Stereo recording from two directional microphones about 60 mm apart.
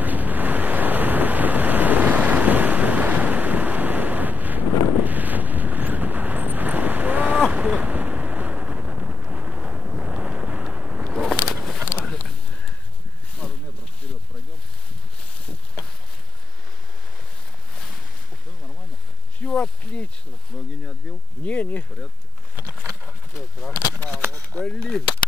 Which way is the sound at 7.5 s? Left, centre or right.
Right.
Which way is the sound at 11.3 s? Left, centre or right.
Centre.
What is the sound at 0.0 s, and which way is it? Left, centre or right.
Waves, right.